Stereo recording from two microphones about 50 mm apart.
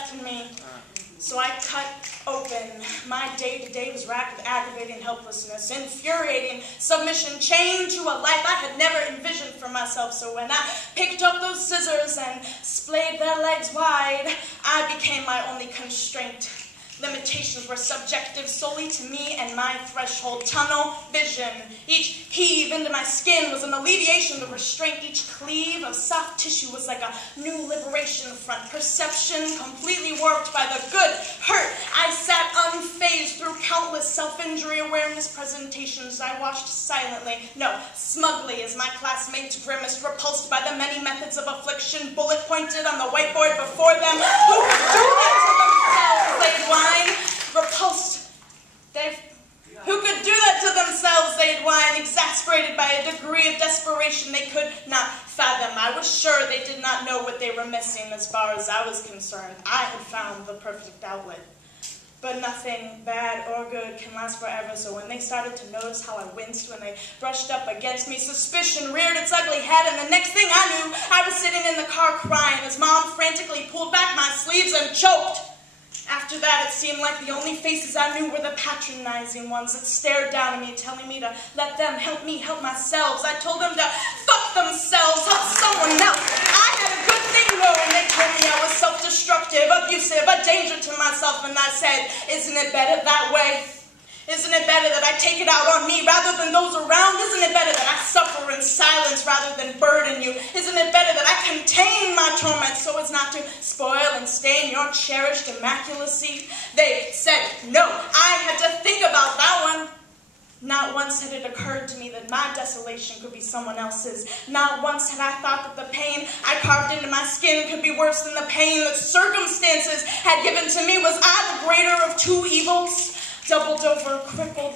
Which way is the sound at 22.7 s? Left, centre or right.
Centre.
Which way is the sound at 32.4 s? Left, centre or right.
Centre.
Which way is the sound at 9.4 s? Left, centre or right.
Centre.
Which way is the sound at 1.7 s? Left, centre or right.
Left.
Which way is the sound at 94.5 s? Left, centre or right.
Left.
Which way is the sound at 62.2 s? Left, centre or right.
Left.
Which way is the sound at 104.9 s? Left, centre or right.
Left.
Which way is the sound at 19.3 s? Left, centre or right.
Left.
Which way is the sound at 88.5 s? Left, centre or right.
Left.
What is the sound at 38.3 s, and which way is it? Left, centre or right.
A woman's voice, left.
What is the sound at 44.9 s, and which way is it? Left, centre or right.
Crowd, left.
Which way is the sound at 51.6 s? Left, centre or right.
Left.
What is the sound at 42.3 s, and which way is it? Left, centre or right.
A woman's voice, left.